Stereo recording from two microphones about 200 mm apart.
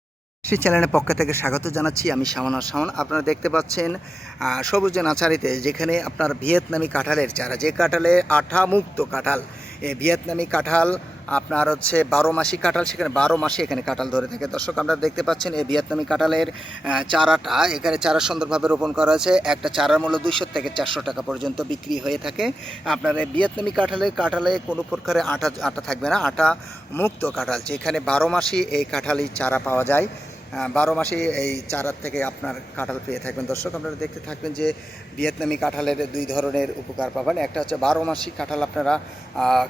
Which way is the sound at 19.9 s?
5° left (ahead or behind).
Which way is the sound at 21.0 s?
Centre (ahead or behind).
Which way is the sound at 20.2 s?
25° right (ahead or behind).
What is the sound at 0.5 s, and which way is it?
A man's voice, 5° left (ahead or behind).